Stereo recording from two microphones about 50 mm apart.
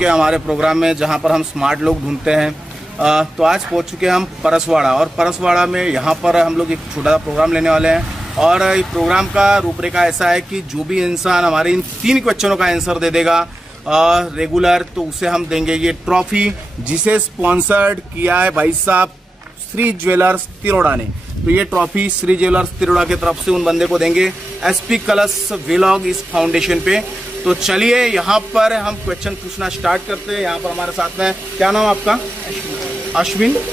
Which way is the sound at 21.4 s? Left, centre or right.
Right.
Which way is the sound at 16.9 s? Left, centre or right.
Right.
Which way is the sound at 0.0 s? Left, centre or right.
Centre.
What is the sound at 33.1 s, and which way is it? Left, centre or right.
A man's voice, centre.